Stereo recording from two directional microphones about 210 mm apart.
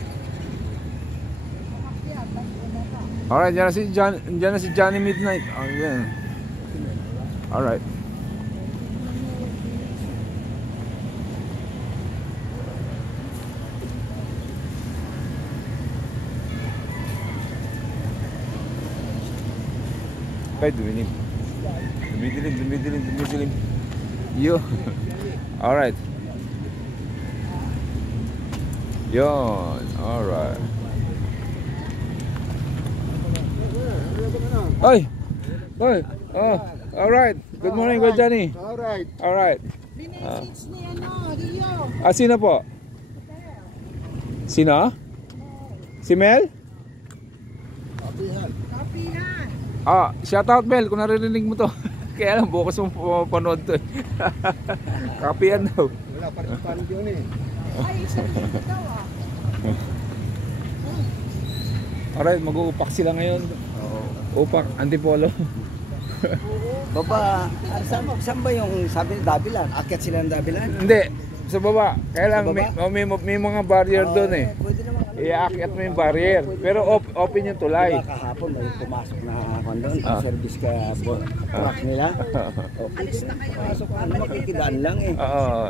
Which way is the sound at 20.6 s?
Centre (ahead or behind).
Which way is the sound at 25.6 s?
Centre (ahead or behind).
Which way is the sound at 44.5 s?
30° left (ahead or behind).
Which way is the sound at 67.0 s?
Centre (ahead or behind).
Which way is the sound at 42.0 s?
30° left (ahead or behind).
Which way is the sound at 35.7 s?
45° left (ahead or behind).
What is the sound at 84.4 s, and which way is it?
Speech, 25° left (ahead or behind).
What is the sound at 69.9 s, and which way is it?
Speech, 35° left (ahead or behind).